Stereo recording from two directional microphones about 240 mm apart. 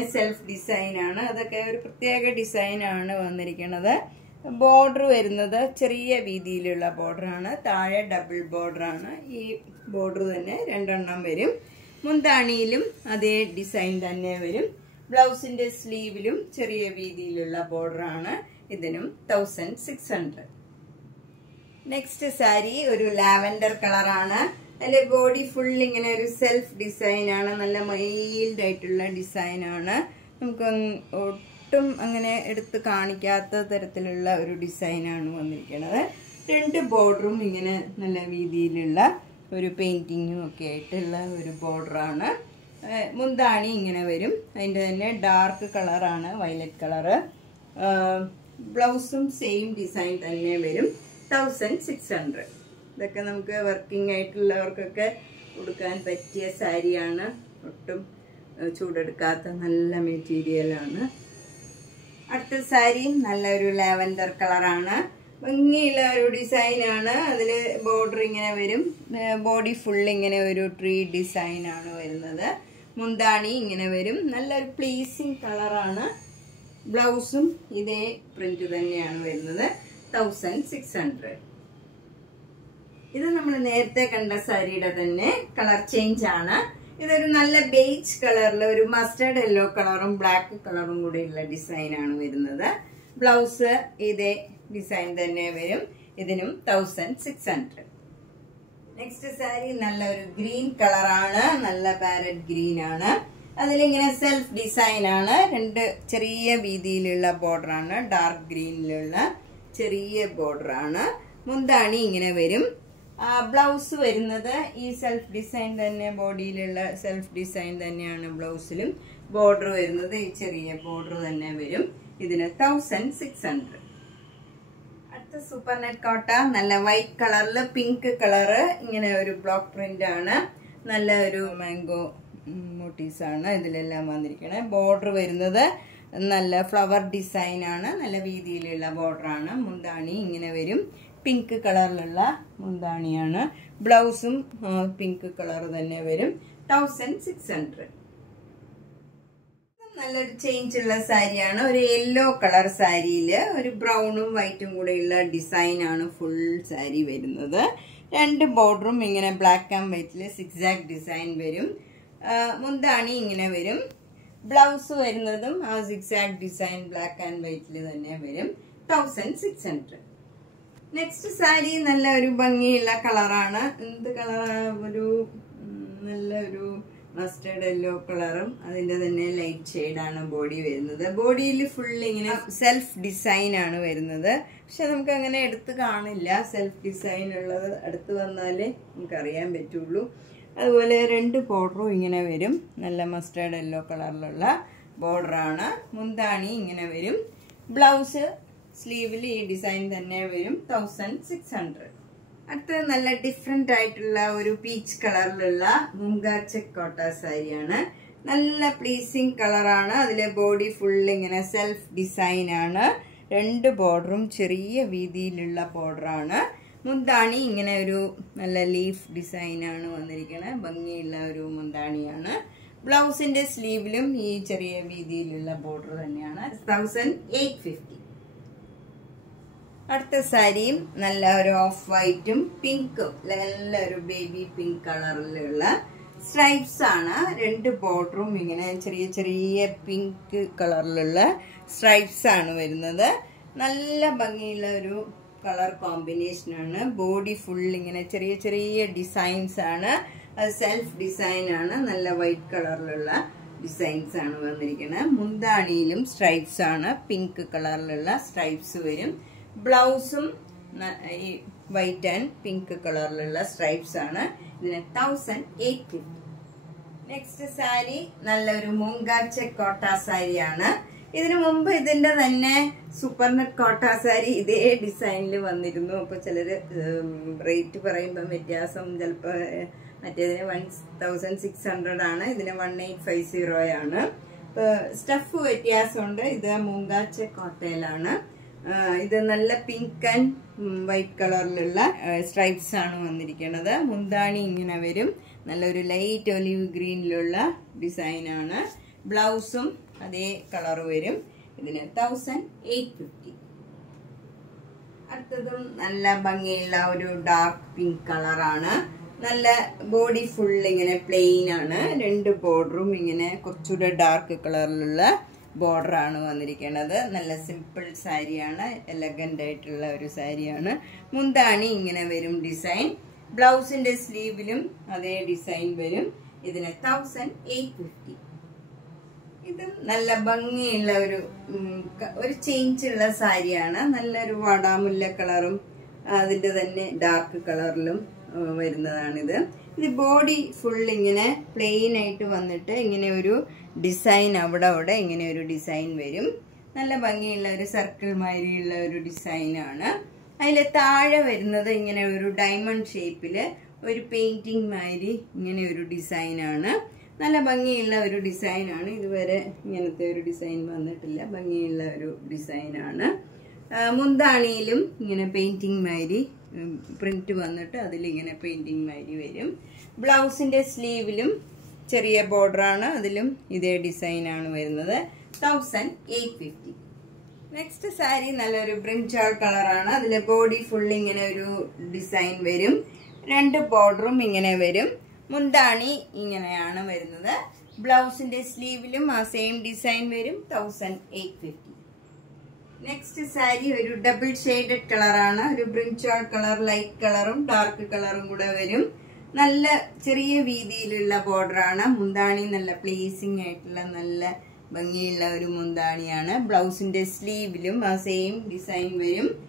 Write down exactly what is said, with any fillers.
Self ഡിസൈനാണ്. അതൊക്കെ ഒരു പ്രത്യേക ഡിസൈനാണ് വന്നിരിക്കുന്നത്. ബോർഡർ വരുന്നത് ചെറിയ വീതിയിലുള്ള ബോർഡറാണ്. താഴെ ഡബിൾ ബോർഡറാണ്. ഈ ബോർഡർ തന്നെ രണ്ടെണ്ണം വരും. മുന്താണിയിലും അതേ ഡിസൈൻ തന്നെ വരും. ബ്ലൗസിന്റെ സ്ലീവിലും ചെറിയ വീതിയിലുള്ള ബോർഡറാണ്. ഇതിനും thousand six hundred. Next sari ഒരു ലാവൻഡർ കളറാണ്. അതിന്റെ ബോഡി ഫുൾ ഇങ്ങനെ ഒരു സെൽഫ് ഡിസൈനാണ്. നല്ല മൈൽഡ് ആയിട്ടുള്ള ഡിസൈനാണ്. നമുക്ക് ഒട്ടും അങ്ങനെ എടുത്ത് കാണിക്കാത്ത തരത്തിലുള്ള ഒരു ഡിസൈനാണ് വന്നിരിക്കുന്നത്. രണ്ട് ബോർഡറും ഇങ്ങനെ നല്ല വീതിയിലുള്ള ഒരു പെയിന്റിങ്ങും ഒക്കെ ആയിട്ടുള്ള ഒരു ബോർഡറാണ്. മുന്താണി ഇങ്ങനെ വരും. അതിൻ്റെ തന്നെ ഡാർക്ക് കളറാണ്, വയലറ്റ് കളറ്. ബ്ലൗസും സെയിം ഡിസൈൻ തന്നെ വരും. Thousand six hundred. ഇതൊക്കെ നമുക്ക് വർക്കിംഗ് ആയിട്ടുള്ളവർക്കൊക്കെ കൊടുക്കാൻ പറ്റിയ സാരിയാണ്. ഒട്ടും ചൂടെടുക്കാത്ത നല്ല മെറ്റീരിയലാണ്. അടുത്ത സാരി നല്ലൊരു ലാവൻഡർ കളറാണ്. ഭംഗിയുള്ള ഒരു ഡിസൈനാണ്. അതിൽ ബോർഡർ ഇങ്ങനെ വരും. ബോഡി ഫുൾ ഇങ്ങനെ ഒരു ട്രീ ഡിസൈനാണ് വരുന്നത്. മുന്താണി ഇങ്ങനെ വരും. നല്ലൊരു പ്ലീസിങ് കളറാണ്. ബ്ലൗസും ഇതേ പ്രിന്റ് തന്നെയാണ് വരുന്നത്. Thousand six hundred. ഇത് നമ്മൾ നേരത്തെ കണ്ട സാരിയുടെ തന്നെ കളർ ചേഞ്ച് ആണ്. ഇതൊരു നല്ല ബേജ് കളറിൽ ഒരു മസ്റ്റർഡ് യെല്ലോ കളറും ബ്ലാക്ക് കളറും കൂടിയുള്ള ഡിസൈനാണ് വരുന്നത്. ബ്ലൗസ് ഇതേ ഡിസൈൻ തന്നെ വരും. ഇതിനും thousand six hundred. Next sari നല്ലൊരു ഗ്രീൻ കളറാണ്. നല്ല പാരറ്റ് ഗ്രീൻ ആണ്. അതിലിങ്ങനെ സെൽഫ് ഡിസൈൻ ആണ്. രണ്ട് ചെറിയ വീതിയിലുള്ള ബോർഡറാണ്. ഡാർക്ക് ഗ്രീനിലുള്ള ചെറിയ ബോർഡറാണ്. മുന്താണി ഇങ്ങനെ വരും. ബ്ലൗസ് വരുന്നത് ഈ സെൽഫ് ഡിസൈൻ തന്നെ, ബോഡിയിലുള്ള സെൽഫ് ഡിസൈൻ തന്നെയാണ് ബ്ലൗസിലും. ബോർഡർ വരുന്നത് ഈ ചെറിയ ബോർഡർ തന്നെ വരും. ഇതിന് തൗസൻഡ് സിക്സ് ഹൺഡ്രഡ്. അടുത്ത സൂപ്പർ നെറ്റ് കോട്ട നല്ല വൈറ്റ് കളറില് പിങ്ക് കളറ് ഇങ്ങനെ ഒരു ബ്ലോക്ക് പ്രിന്റ് ആണ്. നല്ല ഒരു മാംഗോ മോട്ടീവ്സ് ആണ് ഇതിലെല്ലാം വന്നിരിക്കണേ. ബോർഡർ വരുന്നത് നല്ല ഫ്ലവർ ഡിസൈൻ ആണ്. നല്ല വീതിയിലുള്ള ബോർഡറാണ്. മുന്താണി ഇങ്ങനെ വരും. പിങ്ക് കളറിലുള്ള മുന്താണിയാണ്. ബ്ലൗസും പിങ്ക് കളർ തന്നെ വരും. Thousand six hundred. നല്ലൊരു ചേഞ്ച് ഉള്ള സാരിയാണ്. ഒരു യെല്ലോ കളർ സാരിയില് ഒരു ബ്രൗണും വൈറ്റും കൂടെയുള്ള ഡിസൈനാണ് ഫുൾ സാരി വരുന്നത്. രണ്ട് ബോർഡറും ഇങ്ങനെ ബ്ലാക്ക് ആൻഡ് വൈറ്റില് സിക്സാക് ഡിസൈൻ വരും. മുന്താണി ഇങ്ങനെ വരും. ബ്ലൗസ് വരുന്നതും ആ സിക്സാക് ഡിസൈൻ ബ്ലാക്ക് ആൻഡ് വൈറ്റില് തന്നെ വരും. Thousand six hundred. Next sari നല്ല ഒരു ഭംഗിയുള്ള കളറാണ്. എന്ത് കളറാണ്? ഒരു നല്ലൊരു മസ്റ്റേർഡ് യെല്ലോ കളറും അതിന്റെ തന്നെ ലൈറ്റ് ഷെയ്ഡാണ് ബോഡി വരുന്നത്. ബോഡിയിൽ ഫുൾ ഇങ്ങനെ സെൽഫ് ഡിസൈൻ ആണ് വരുന്നത്. പക്ഷെ നമുക്ക് അങ്ങനെ എടുത്ത് കാണില്ല. സെൽഫ് ഡിസൈൻ ഉള്ളത് അടുത്ത് വന്നാലേ നമുക്ക് അറിയാൻ പറ്റുള്ളൂ. അതുപോലെ രണ്ട് ബോർഡറും ഇങ്ങനെ വരും. നല്ല മസ്റ്റേർഡ് യെല്ലോ കളറിലുള്ള ബോർഡറാണ്. മുന്താണി ഇങ്ങനെ വരും. ബ്ലൗസ് സ്ലീവിൽ ഈ ഡിസൈൻ തന്നെ വരും. Thousand six hundred. അടുത്തത് നല്ല ഡിഫറെന്റ് ആയിട്ടുള്ള ഒരു പീച്ച് കളറിലുള്ള മുംഗ ചെക്ക് കോട്ട സാരിയാണ്. നല്ല പ്ലീസിങ് കളറാണ്. അതിലെ ബോഡി ഫുൾ ഇങ്ങനെ സെൽഫ് ഡിസൈൻ ആണ്. രണ്ട് ബോർഡറും ചെറിയ വീതിയിലുള്ള ബോർഡറാണ്. മുന്താണി ഇങ്ങനെ ഒരു നല്ല ലീഫ് ഡിസൈനാണ് വന്നിരിക്കുന്നത്. ഭംഗിയുള്ള ഒരു മുന്താണിയാണ്. ബ്ലൗസിന്റെ സ്ലീവിലും ഈ ചെറിയ വീതിയിലുള്ള ബോർഡർ തന്നെയാണ്. Thousand eight fifty. അടുത്ത സാരിയും നല്ല ഒരു ഓഫ് വൈറ്റും പിങ്കും നല്ലൊരു ബേബി പിങ്ക് കളറിലുള്ള സ്ട്രൈപ്സ് ആണ്. രണ്ട് ബോർഡറും ഇങ്ങനെ ചെറിയ ചെറിയ പിങ്ക് കളറിലുള്ള സ്ട്രൈപ്സ് ആണ് വരുന്നത്. നല്ല ഭംഗിയുള്ള ഒരു കളർ കോമ്പിനേഷൻ ആണ്. ബോഡി ഫുൾ ഇങ്ങനെ ചെറിയ ചെറിയ ഡിസൈൻസ് ആണ്. സെൽഫ് ഡിസൈൻ ആണ്. നല്ല വൈറ്റ് കളറിലുള്ള ഡിസൈൻസ് ആണ് വന്നിരിക്കുന്നത്. മുന്താണിയിലും സ്ട്രൈപ്സ് ആണ്. പിങ്ക് കളറിലുള്ള സ്ട്രൈപ്സ് വരും. ബ്ലൗസും ഈ വൈറ്റ് ആൻഡ് പിങ്ക് കളറിലുള്ള സ്ട്രൈപ്സ് ആണ്. ഇതിന് thousand eight fifty. Next sari നല്ലൊരു മൂങ്കാച്ച കോട്ട സാരിയാണ്. ഇതിനു മുമ്പ് ഇതിന്റെ തന്നെ സൂപ്പർനെറ്റ് കോട്ട സാരി ഇതേ ഡിസൈനിൽ വന്നിരുന്നു. അപ്പൊ ചിലര് റേറ്റ് പറയുമ്പോ വ്യത്യാസം ചിലപ്പോ മറ്റേതിന് വൺ തൗസൻഡ് സിക്സ് ഹൺഡ്രഡ് ആണ്, ഇതിന് വൺ എയ്റ്റ് ഫൈവ് സീറോ ആണ്. സ്റ്റഫ് വ്യത്യാസമുണ്ട്. ഇത് മൂങ്കാച്ച കോട്ടയിലാണ്. ഇത് നല്ല പിങ്ക് ആൻഡ് വൈറ്റ് കളറിലുള്ള സ്ട്രൈപ്സ് ആണ് വന്നിരിക്കുന്നത്. മുന്താണി ഇങ്ങനെ വരും. നല്ലൊരു ലൈറ്റ് ഒലിവ് ഗ്രീനിലുള്ള ഡിസൈൻ ആണ്. ബ്ലൗസും അതേ കളർ വരും. ഇതിന് തൗസൻഡ് എയ്റ്റ് ഫിഫ്റ്റി. അടുത്തതും നല്ല ഭംഗിയുള്ള ഒരു ഡാർക്ക് പിങ്ക് കളറാണ്. നല്ല ബോഡി ഫുൾ ഇങ്ങനെ പ്ലെയിൻ ആണ്. രണ്ട് ബോർഡറും ഇങ്ങനെ കുറച്ചുകൂടെ ഡാർക്ക് കളറിലുള്ള ബോർഡർ ആണ് വന്നിരിക്കുന്നത്. നല്ല സിമ്പിൾ സാരിയാണ്. എലഗന്റ് ആയിട്ടുള്ള ഒരു സാരിയാണ്. മുന്താണി ഇങ്ങനെ വരും ഡിസൈൻ. ബ്ലൗസിന്റെ സ്ലീവിലും അതേ ഡിസൈൻ വരും. ഇതിന് തൗസൻഡ് എയ്റ്റ് ഫിഫ്റ്റി. ഇത് നല്ല ഭംഗിയുള്ള ഒരു ഒരു ചേഞ്ച് ഉള്ള സാരിയാണ്. നല്ലൊരു വാടാമുല്ല കളറും അതിന്റെ തന്നെ ഡാർക്ക് കളറിലും വരുന്നതാണിത്. ഇത് ബോഡി ഫുൾ ഇങ്ങനെ പ്ലെയിൻ ആയിട്ട് വന്നിട്ട് ഇങ്ങനെ ഒരു ഡിസൈൻ അവിടെ അവിടെ ഇങ്ങനെ ഒരു ഡിസൈൻ വരും. നല്ല ഭംഗിയുള്ള ഒരു സർക്കിൾ മാതിരിയുള്ള ഒരു ഡിസൈനാണ്. അതിൽ താഴെ വരുന്നത് ഇങ്ങനെ ഒരു ഡയമണ്ട് ഷേപ്പില് ഒരു പെയിന്റിങ് മാതിരി ഇങ്ങനെ ഒരു ഡിസൈനാണ്. നല്ല ഭംഗിയുള്ള ഒരു ഡിസൈനാണ്. ഇതുവരെ ഇങ്ങനത്തെ ഒരു ഡിസൈൻ വന്നിട്ടില്ല. ഭംഗിയുള്ള ഒരു ഡിസൈനാണ്. മുന്താണിയിലും ഇങ്ങനെ പെയിന്റിങ് മാതിരി പ്രിന്റ് വന്നിട്ട് അതിലിങ്ങനെ പെയിന്റിങ് മാതിരി വരും. ബ്ലൗസിന്റെ സ്ലീവിലും ചെറിയ ബോർഡറാണ്. അതിലും ഇതേ ഡിസൈനാണ് വരുന്നത്. Thousand eight fifty. Next sari നല്ലൊരു ബ്രിഞ്ചാൾ കളറാണ്. അതിലെ ബോഡി ഫുൾ ഇങ്ങനെ ഒരു ഡിസൈൻ വരും. രണ്ട് ബോർഡറും ഇങ്ങനെ വരും. മുന്താണി ഇങ്ങനെയാണ് വരുന്നത്. ബ്ലൗസിന്റെ സ്ലീവിലും ആ സെയിം ഡിസൈൻ വരും. Thousand eight fifty. Next sari ഒരു ഡബിൾ ഷെയ്ഡഡ് കളറാണ്. ഒരു ബ്രിഞ്ചാൾ കളർ, ലൈറ്റ് കളറും ഡാർക്ക് കളറും കൂടെ വരും. നല്ല ചെറിയ വീതിയിലുള്ള ബോർഡറാണ്. മുന്താണി നല്ല പ്ലേസിംഗ് ആയിട്ടുള്ള നല്ല ഭംഗിയുള്ള ഒരു മുന്താണിയാണ്. ബ്ലൗസിന്റെ സ്ലീവിലും ആ സെയിം ഡിസൈൻ വരും.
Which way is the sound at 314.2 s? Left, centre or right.
Left.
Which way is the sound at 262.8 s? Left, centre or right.
Left.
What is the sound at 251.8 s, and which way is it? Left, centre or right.
A woman's voice, centre.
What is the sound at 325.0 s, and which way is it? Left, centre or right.
A woman's voice, left.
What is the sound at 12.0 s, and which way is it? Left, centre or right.
Speech, left.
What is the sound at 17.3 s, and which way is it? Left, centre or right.
Speech, centre.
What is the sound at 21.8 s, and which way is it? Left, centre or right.
A woman's voice, left.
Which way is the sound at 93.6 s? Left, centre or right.
Left.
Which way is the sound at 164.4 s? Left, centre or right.
Left.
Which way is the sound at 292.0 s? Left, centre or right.
Left.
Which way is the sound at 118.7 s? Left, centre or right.
Left.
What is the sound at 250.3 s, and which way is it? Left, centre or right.
A woman's voice, left.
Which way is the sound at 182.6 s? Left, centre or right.
Left.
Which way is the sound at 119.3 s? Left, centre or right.
Centre.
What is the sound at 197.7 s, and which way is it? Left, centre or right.
A woman's voice, left.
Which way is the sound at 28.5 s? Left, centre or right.
Left.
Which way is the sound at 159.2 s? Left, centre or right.
Left.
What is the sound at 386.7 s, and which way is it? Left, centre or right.
A woman's voice, left.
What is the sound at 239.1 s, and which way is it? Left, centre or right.
A man's voice, left.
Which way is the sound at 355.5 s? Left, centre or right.
Left.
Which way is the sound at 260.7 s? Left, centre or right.
Left.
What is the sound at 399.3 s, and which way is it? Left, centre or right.
A woman's voice, centre.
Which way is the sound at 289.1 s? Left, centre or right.
Centre.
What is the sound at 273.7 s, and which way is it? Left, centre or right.
A woman's voice, centre.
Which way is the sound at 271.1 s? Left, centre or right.
Centre.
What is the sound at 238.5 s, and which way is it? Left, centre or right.
A woman's voice, centre.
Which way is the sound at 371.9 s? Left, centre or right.
Left.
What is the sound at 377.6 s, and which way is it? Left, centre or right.
A woman's voice, left.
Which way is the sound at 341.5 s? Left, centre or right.
Left.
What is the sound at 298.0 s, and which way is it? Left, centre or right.
Speech, left.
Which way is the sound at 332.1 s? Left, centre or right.
Centre.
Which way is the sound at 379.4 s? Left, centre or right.
Left.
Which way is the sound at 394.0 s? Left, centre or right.
Centre.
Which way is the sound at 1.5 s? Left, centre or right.
Left.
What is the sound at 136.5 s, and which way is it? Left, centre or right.
A woman's voice, left.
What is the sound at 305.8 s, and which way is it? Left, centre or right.
A woman's voice, centre.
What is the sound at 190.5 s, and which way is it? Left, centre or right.
Speech, centre.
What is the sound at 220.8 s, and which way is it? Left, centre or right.
A woman's voice, left.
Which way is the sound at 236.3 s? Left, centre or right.
Centre.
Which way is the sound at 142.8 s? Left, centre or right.
Centre.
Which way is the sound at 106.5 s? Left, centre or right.
Left.